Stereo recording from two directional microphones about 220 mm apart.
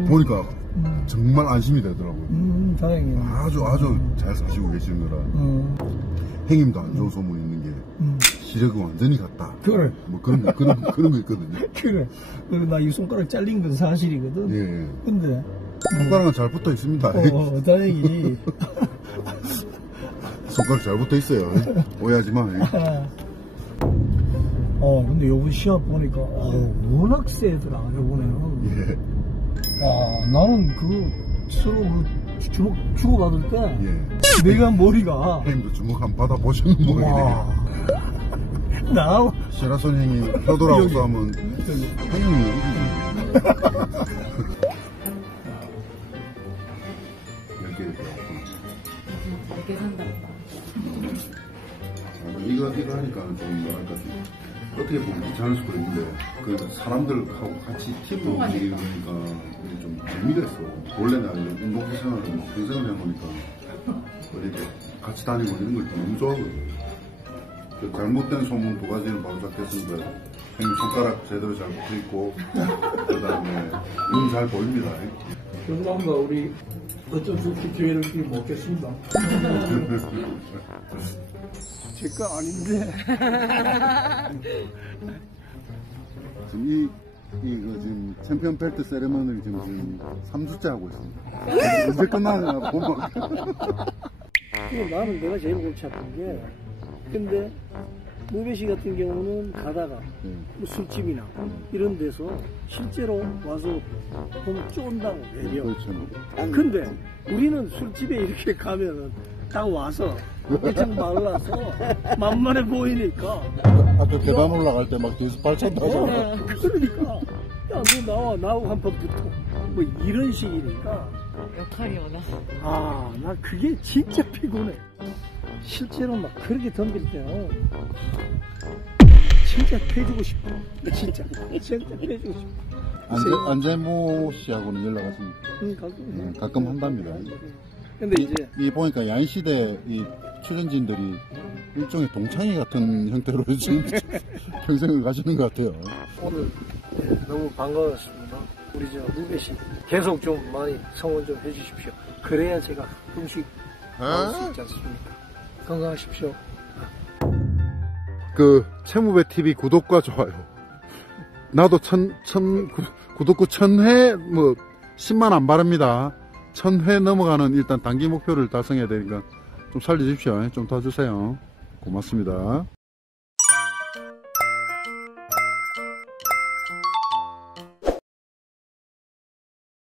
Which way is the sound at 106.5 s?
10° right (ahead or behind).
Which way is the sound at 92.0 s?
15° right (ahead or behind).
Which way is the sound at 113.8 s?
25° right (ahead or behind).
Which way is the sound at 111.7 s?
15° left (ahead or behind).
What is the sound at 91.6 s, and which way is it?
Speech, centre (ahead or behind).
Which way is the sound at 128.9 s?
Centre (ahead or behind).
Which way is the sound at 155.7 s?
Centre (ahead or behind).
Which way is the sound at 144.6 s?
20° right (ahead or behind).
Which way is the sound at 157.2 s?
5° left (ahead or behind).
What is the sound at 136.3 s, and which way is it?
Speech, 25° right (ahead or behind).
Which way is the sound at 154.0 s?
Centre (ahead or behind).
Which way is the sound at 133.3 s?
25° right (ahead or behind).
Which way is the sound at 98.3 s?
10° right (ahead or behind).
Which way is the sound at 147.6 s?
10° right (ahead or behind).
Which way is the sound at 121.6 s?
35° left (ahead or behind).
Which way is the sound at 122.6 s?
10° left (ahead or behind).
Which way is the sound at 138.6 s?
25° right (ahead or behind).